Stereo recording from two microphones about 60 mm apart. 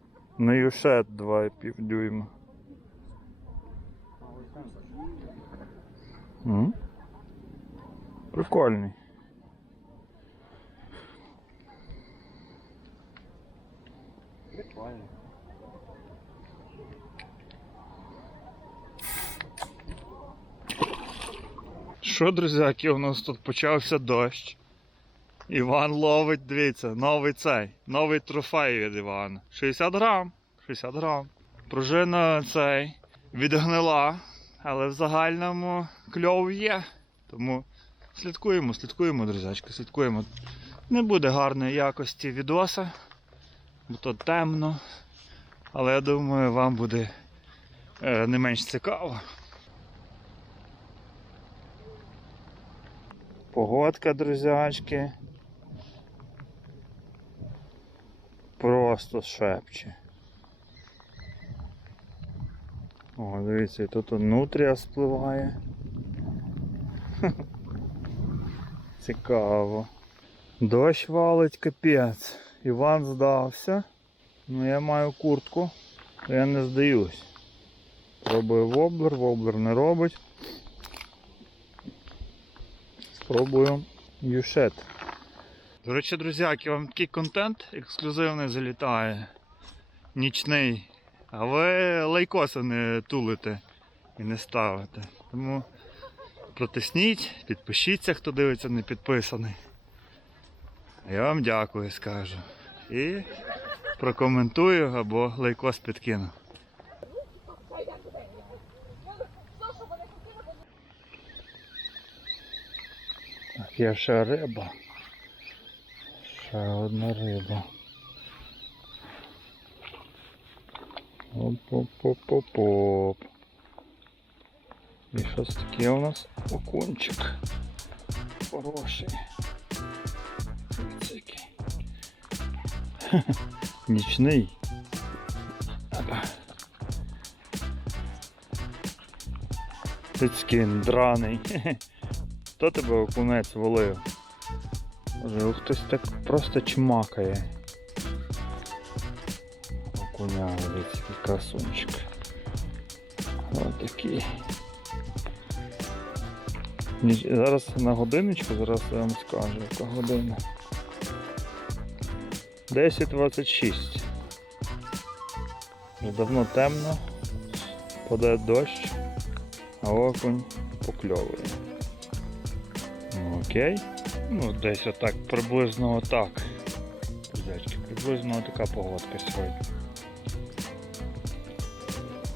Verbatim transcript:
Неюшет два і п'ять дюйма. М? Прикольний. Прикольний. Що, друзяки, у нас тут почався дощ. Іван ловить, дивіться, новий цей, новий трофей від Івана. шістдесят грам, шістдесят грам. Пружина цей відгнила, але в загальному кльов є. Тому слідкуємо, слідкуємо, друзячки, слідкуємо. Не буде гарної якості відоса, бо то темно. Але я думаю, вам буде е, не менш цікаво. Погодка, друзячки, просто шепче. О, дивіться, і тут нутрія спливає. Цікаво. Дощ валить капець. Іван здався. Ну я маю куртку, то я не здаюсь. Пробую воблер, воблер не робить. Спробую юшет. До речі, друзяки, вам такий контент ексклюзивний залітає. Нічний. А ви лайкоси не тулите і не ставите. Тому протисніть, підпишіться, хто дивиться не підписаний. Я вам дякую, скажу. І прокоментую або лайкос підкину. Так, є ще риба. Ще одна риба. Оп-оп-оп-оп-оп. І щось таке у нас окунчик. Хороший. Ось який. Нічний. Опа. Тицькін драний. Хто тебе окунець волив? Може, хтось так просто чмакає. Окуня, ось який красунчик. Ось такий. Зараз на годиночку, зараз я вам скажу, яка година. десять двадцять шість. Вже давно темно, падає дощ, а окунь покльовує. Окей. Ну, десь отак, приблизно отак. Приблизно така погодка сьогодні.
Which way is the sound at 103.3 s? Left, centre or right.
Right.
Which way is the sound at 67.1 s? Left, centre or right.
Left.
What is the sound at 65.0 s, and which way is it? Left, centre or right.
Speech, left.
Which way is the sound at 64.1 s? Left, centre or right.
Left.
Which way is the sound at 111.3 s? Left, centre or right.
Right.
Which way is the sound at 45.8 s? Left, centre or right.
Centre.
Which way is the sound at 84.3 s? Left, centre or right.
Left.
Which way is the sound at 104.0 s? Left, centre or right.
Centre.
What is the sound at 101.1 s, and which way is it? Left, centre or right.
A man's voice, centre.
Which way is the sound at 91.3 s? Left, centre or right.
Centre.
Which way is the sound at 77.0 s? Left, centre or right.
Centre.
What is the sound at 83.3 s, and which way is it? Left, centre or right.
Speech, centre.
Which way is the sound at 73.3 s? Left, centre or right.
Left.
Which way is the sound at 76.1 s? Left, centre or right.
Left.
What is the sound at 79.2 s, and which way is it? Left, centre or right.
Speech, left.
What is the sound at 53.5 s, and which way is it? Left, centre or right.
Speech, left.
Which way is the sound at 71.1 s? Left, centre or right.
Left.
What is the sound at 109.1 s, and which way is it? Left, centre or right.
Vehicle, right.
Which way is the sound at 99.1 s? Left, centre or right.
Centre.